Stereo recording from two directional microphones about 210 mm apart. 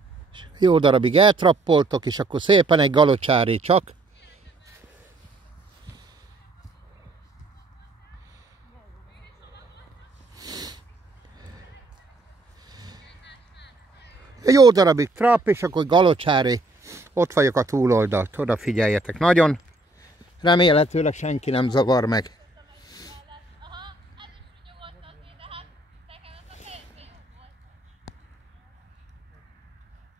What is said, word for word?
Jó darabig eltrappoltok, és akkor szépen egy galocsári csak. Egy jó darabig trapp, és akkor galocsári. Ott vagyok a túloldalt, oda figyeljetek nagyon. Remélhetőleg senki nem zavar meg.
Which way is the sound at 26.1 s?
25° right (ahead or behind).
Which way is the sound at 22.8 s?
15° left (ahead or behind).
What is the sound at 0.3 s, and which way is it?
A man's voice, 20° right (ahead or behind).